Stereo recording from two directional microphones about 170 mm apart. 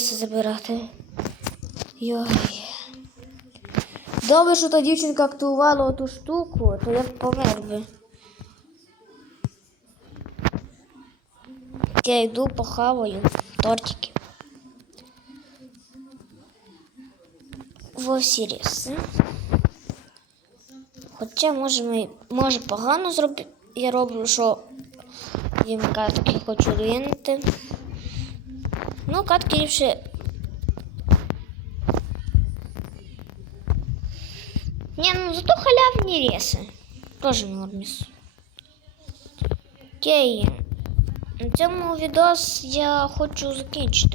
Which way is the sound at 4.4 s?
20° left (ahead or behind).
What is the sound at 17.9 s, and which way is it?
A woman's voice, 10° right (ahead or behind).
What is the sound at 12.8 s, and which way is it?
A woman's voice, 20° right (ahead or behind).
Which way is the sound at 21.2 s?
25° right (ahead or behind).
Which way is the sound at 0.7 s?
35° right (ahead or behind).